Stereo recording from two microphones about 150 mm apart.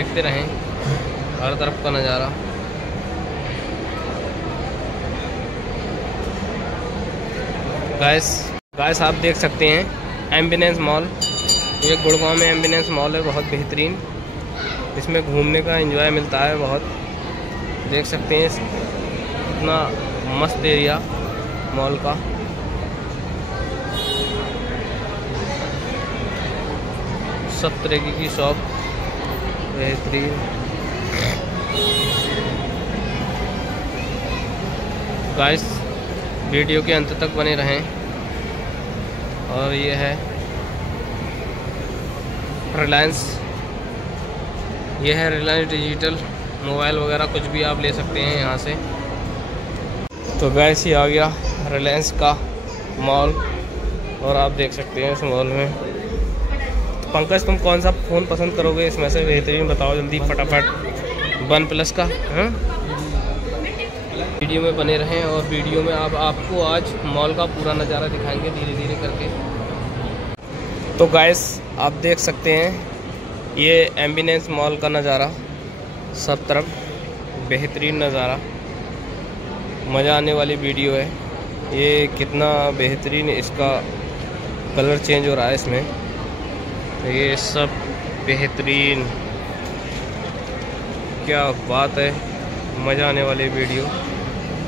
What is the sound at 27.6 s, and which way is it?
Speech, 10° right (ahead or behind).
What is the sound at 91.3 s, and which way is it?
Speech, 10° right (ahead or behind).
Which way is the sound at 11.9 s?
25° right (ahead or behind).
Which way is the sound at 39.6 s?
5° right (ahead or behind).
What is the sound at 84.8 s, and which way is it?
Speech, 10° right (ahead or behind).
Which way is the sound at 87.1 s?
5° right (ahead or behind).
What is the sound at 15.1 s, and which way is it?
Speech, 20° right (ahead or behind).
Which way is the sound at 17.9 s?
20° right (ahead or behind).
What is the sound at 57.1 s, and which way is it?
A man's voice, 15° right (ahead or behind).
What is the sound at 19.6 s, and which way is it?
Speech, 10° right (ahead or behind).